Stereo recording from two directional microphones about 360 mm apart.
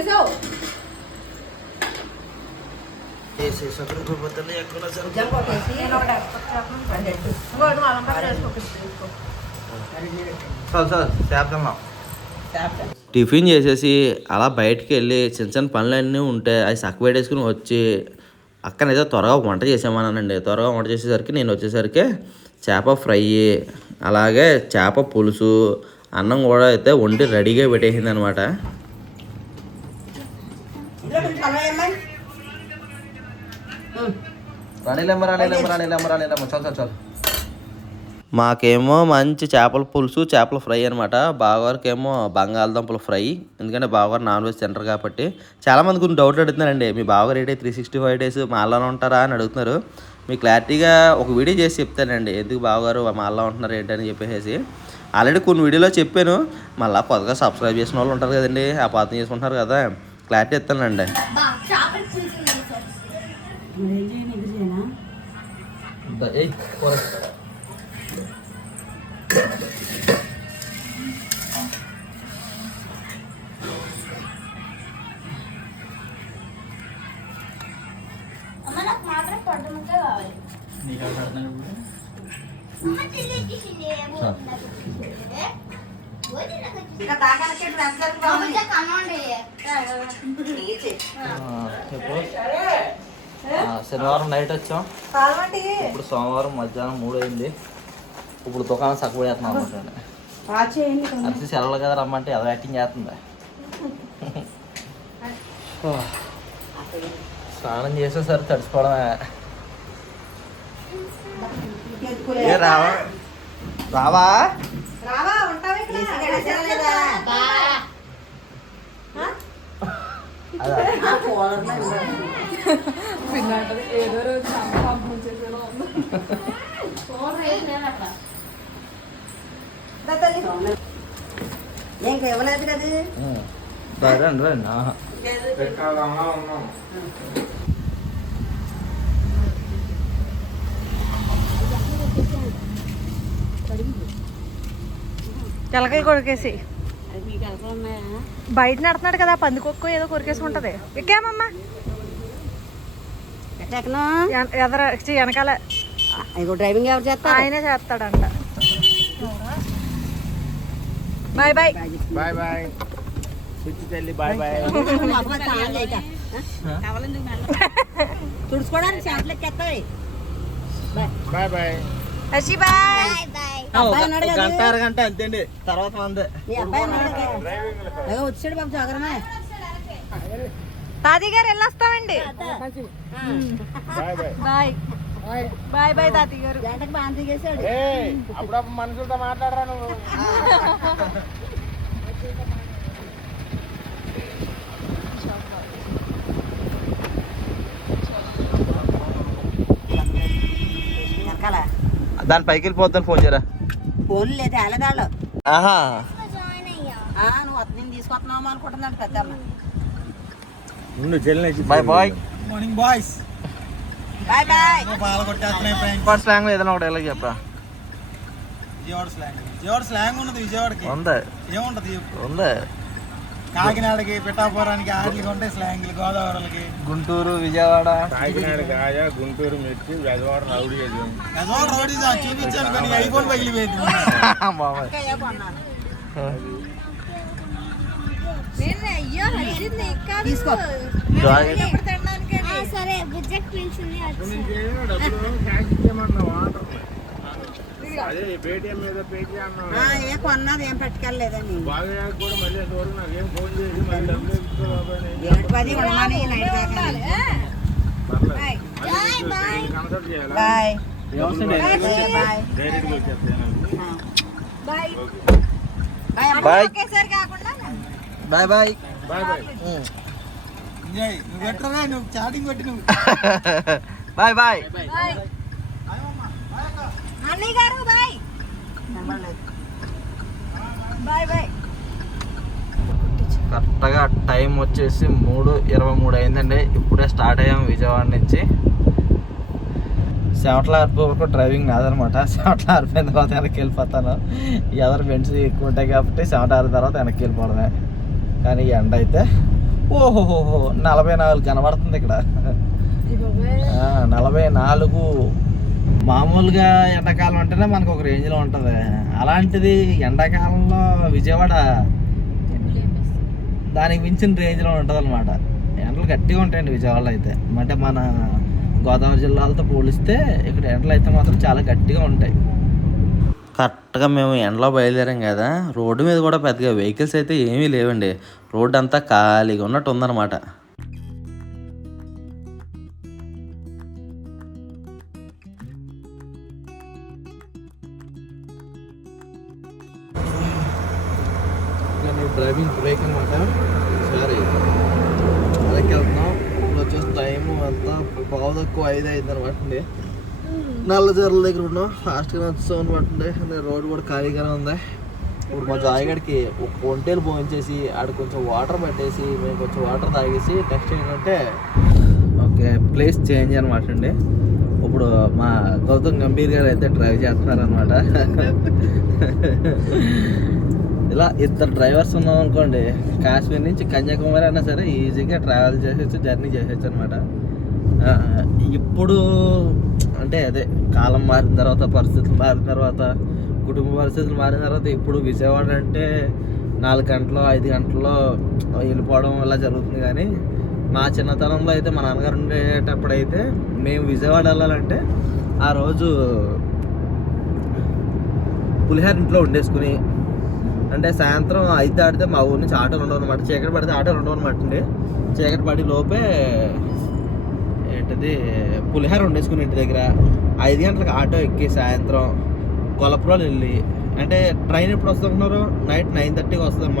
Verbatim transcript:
जाओ ऐसे सगळं को बदल एक कोला जर जंगो कैसी है नोट अपन हंड्रेड वो तुम्हारा पकड़ इसको इसको चल चल स्टैप करना టిఫిన్ చేసేసి అలా బయటికి వెళ్ళి చిన్న చిన్న పనులన్నీ ఉంటే అవి చక్క పెట్టేసుకుని వచ్చి అక్కనైతే త్వరగా వంట చేసామన్నానండి. త్వరగా వంట చేసేసరికి నేను వచ్చేసరికి చేప ఫ్రై అలాగే చేప పులుసు అన్నం కూడా అయితే వండి రెడీగా పెట్టేసింది అనమాట. మాకేమో మంచి చేపల పులుసు చేపల ఫ్రై అనమాట. బావగారికేమో బంగాళదుంపల ఫ్రై, ఎందుకంటే బావగారు నాన్ వెజ్ తింటారు కాబట్టి. చాలామంది కొన్ని డౌట్ అడుగుతున్నారండి, మీ బావగారు ఏంటి త్రీ సిక్స్టీ ఫైవ్ డేస్ మాల్లోనే ఉంటారా అని అడుగుతున్నారు. మీకు క్లారిటీగా ఒక వీడియో చేసి చెప్తానండి ఎందుకు బావగారు మాల్లో ఉంటున్నారు ఏంటని చెప్పేసి. ఆల్రెడీ కొన్ని వీడియోలో చెప్పాను, మళ్ళీ కొత్తగా సబ్స్క్రైబ్ చేసిన వాళ్ళు ఉంటారు కదండి, ఆ పాతం చేసుకుంటారు కదా, క్లారిటీ ఇస్తానండి. శనివారం నైట్ వచ్చాం, ఇప్పుడు సోమవారం మధ్యాహ్నం మూడు అయింది. ఇప్పుడు దుకాణం సక్కబడేస్తున్నాం అనమాట. అది సెలవులు కదా రమ్మంటే అది యాక్టింగ్ చేస్తుందా. స్నానం చేసేసరికి తడిచిపోవడమే. రావా రావా ఏదో రోజు ఇంకా ఇవ్వలేదు కదా. రండి రండి తెలకలు కొరికేసి బయట నడుతున్నాడు కదా, పందికొక్కు ఏదో కొరికేసి ఉంటది. ఎక్కామమ్మా ఎదర వెనకాల డ్రైవింగ్ ఎవరు చేస్తా, ఆయనే చేస్తాడంట. Bye bye bye bye bye bye. తుడుచుకోవడానికి చేపలు ఎక్కేస్తాయి. బాయ్ బాయ్ గంట అరగంట అంతేండి, తర్వాత మంది వచ్చాడు బాబు జాగ్రత్త. తాతయ్య గారు వెళ్ళొస్తామండి. బాయ్ బాయ్ బాయ్ తాతయ్య గారు. గంటకు బాగా దిగేసాడు. అప్పుడప్పుడు మనుషులతో మాట్లాడరా నువ్వు. దాని పైకి వెళ్ళిపోద్దని ఫోన్ చేయరా. ఫోన్ లేదు వెళ్ళదాళ్ళు. ఆహా నువ్వు అతని తీసుకొస్తున్నావు అనుకుంటున్నాను పెద్దమ్మ. Bye bye morning boys boy bye ball కొట్టేస్తున్నాయి friends first slang ఏదైనా ఒకటి ఎలా చెప్పరా విజయవాడ స్లాంగ్ విజయవాడ స్లాంగ్ ఉన్నది విజయవాడకి ఉందా ఏముంటది ఉందా కాకినాడకి పిఠాపురానికి ఆటలకి ఉంటాయి స్లాంగ్లు గోదావరికి గుంటూరు విజయవాడ కాకినాడ గాయ గుంటూరు మిర్చి విజయవాడ రౌడీ విజయవాడ రౌడీ చూపించాను కానీ ఐఫోన్ పగిలిపోయింది కొన్నది ఏం పట్టుకెళ్ళలేదని పది ఉండమని night bye bye bye bye bye bye నువ్వు పెట్టరా నువ్వు చాటింగ్ పెట్టి నువ్వు బాయ్ బాయ్ అన్నయ్య గారు బాయ్ బాయ్ బాయ్ కరెక్ట్గా టైం వచ్చేసి మూడు ఇరవై మూడు అయిందండి. ఇప్పుడే స్టార్ట్ అయ్యాము విజయవాడ నుంచి. సెవెంట్ల ఆర్పి వరకు డ్రైవింగ్ నాదనమాట. సెవెంట్ల ఆరిపోయిన తర్వాత వెనక్కి వెళ్ళిపోతాను. ఎదరు బెండ్స్ ఎక్కువ ఉంటాయి కాబట్టి సెవెంట్ ఆరిన తర్వాత వెనక్కి వెళ్ళిపోవడమే. కానీ ఎండ అయితే ఓహోహోహో నలభై నాలుగు కనబడుతుంది ఇక్కడ. నలభై నాలుగు మామూలుగా ఎండాకాలం అంటేనే మనకు ఒక రేంజ్లో ఉంటుంది. అలాంటిది ఎండాకాలంలో విజయవాడ దానికి మించిన రేంజ్లో ఉంటుంది అనమాట. ఎండలు గట్టిగా ఉంటాయండి విజయవాడలో అయితే. అంటే మన గోదావరి జిల్లాలతో పోలిస్తే ఇక్కడ ఎండలు అయితే మాత్రం చాలా గట్టిగా ఉంటాయి. కరెక్ట్గా మేము ఎండలో బయలుదేరాం కదా, రోడ్డు మీద కూడా పెద్దగా వెహికల్స్ అయితే ఏమీ లేవండి. రోడ్డు అంతా ఖాళీగా ఉన్నట్టు ఉందన్నమాట. డ్రైవింగ్ బ్రేక్ అనమాట. సరే అదకి వెళ్తున్నాం. ఇప్పుడు వచ్చేసి టైము అంతా బాగా తక్కువ ఐదు అయింది అనమాట అండి. నల్ల జర్ల దగ్గర ఉన్నాం. ఫాస్ట్గా వచ్చాం అనమాట అండి. రోడ్డు కూడా ఖాళీగానే ఉంది. ఇప్పుడు మా జాయిగడికి ఒక ఒంటేలు పోయించేసి ఆడ కొంచెం వాటర్ పెట్టేసి మేము కొంచెం వాటర్ తాగేసి నెక్స్ట్ ఏంటంటే ఓకే ప్లేస్ చేంజ్ అనమాట అండి. ఇప్పుడు మా గౌతమ్ గంభీర్ గారు అయితే డ్రైవ్ చేస్తున్నారు అనమాట. ఇలా ఇద్దరు డ్రైవర్స్ ఉన్నాం అనుకోండి, కాశ్మీర్ నుంచి కన్యాకుమారి అయినా సరే ఈజీగా ట్రావెల్ చేసేచ్చు, జర్నీ చేసేచ్చు అనమాట. ఇప్పుడు అంటే అదే కాలం మారిన తర్వాత, పరిస్థితులు మారిన తర్వాత, కుటుంబ పరిస్థితులు మారిన తర్వాత ఇప్పుడు విజయవాడ అంటే నాలుగు గంటలు ఐదు గంటల్లో వెళ్ళిపోవడం వల్ల జరుగుతుంది. కానీ మా చిన్నతనంలో అయితే మా నాన్నగారు ఉండేటప్పుడైతే మేము విజయవాడ వెళ్ళాలంటే ఆ రోజు పులిహార ఇంట్లో వండేసుకుని, అంటే సాయంత్రం అయితే ఆడితే మా ఊరి నుంచి ఆటోలు ఉండవు అనమాట. చీకటి పడితే ఆటోలు ఉండవు అనమాట అండి. చీకటి పడి లోపే ఏంటిది పులిహార వండేసుకుని ఇంటి దగ్గర ఐదు గంటలకు ఆటో ఎక్కి సాయంత్రం కొలపురాలు వెళ్ళి, అంటే ట్రైన్ ఎప్పుడు వస్తున్నారు నైట్ నైన్ థర్టీకి వస్తుంది అనమాట.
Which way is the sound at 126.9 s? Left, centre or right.
Centre.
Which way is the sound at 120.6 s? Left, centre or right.
Centre.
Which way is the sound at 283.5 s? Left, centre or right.
Centre.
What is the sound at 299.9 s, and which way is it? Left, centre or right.
Speech, centre.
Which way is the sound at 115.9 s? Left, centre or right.
Centre.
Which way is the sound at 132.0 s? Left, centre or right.
Centre.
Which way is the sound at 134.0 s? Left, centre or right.
Left.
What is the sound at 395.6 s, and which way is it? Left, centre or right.
Speech, centre.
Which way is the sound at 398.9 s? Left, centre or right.
Centre.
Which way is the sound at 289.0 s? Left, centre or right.
Centre.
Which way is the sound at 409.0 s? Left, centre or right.
Centre.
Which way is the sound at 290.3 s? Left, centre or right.
Centre.